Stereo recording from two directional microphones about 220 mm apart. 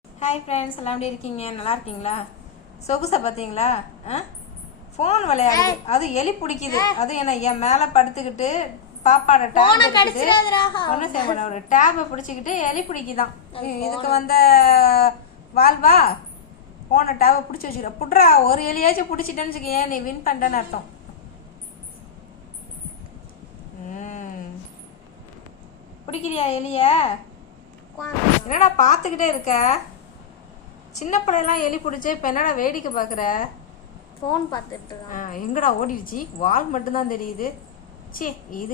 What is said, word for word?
Hi friends, எல்லாம் எப்படி இருக்கீங்க? நல்லா இருக்கீங்களா? சொகுசை பார்த்தீங்களா? ஃபோன் விளையாடுது, அது எலி பிடிக்குது. அது என்ன என் மேலே படுத்துக்கிட்டு பாப்பாட டேப் ஒன்றும் செய்ய மாட்டேன், ஒரு டேப்பை பிடிச்சிக்கிட்டு எலி பிடிக்குதான். இதுக்கு வந்த வாழ்வா போன டேப்பை பிடிச்சி வச்சுக்கிற புட்ரா. ஒரு எலியாச்சும் பிடிச்சிட்டேன்னு வச்சுக்கேன், நீ வின் பண்ணிட்டேன்னு அர்த்தம். ம் பிடிக்கிறியா எலிய? என்னடா பார்த்துக்கிட்டே இருக்க? சின்ன பிள்ளைலாம் எலி பிடிச்சி இப்போ என்னடா வேடிக்கை பார்க்குற? ஃபோன் பார்த்துட்டு எங்கடா ஓடிடுச்சு? வால் மட்டும்தான் தெரியுது. சே இது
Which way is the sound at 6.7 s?
15° left (ahead or behind).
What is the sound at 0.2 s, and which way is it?
A woman's voice, 30° left (ahead or behind).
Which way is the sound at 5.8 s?
30° left (ahead or behind).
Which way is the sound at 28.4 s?
35° left (ahead or behind).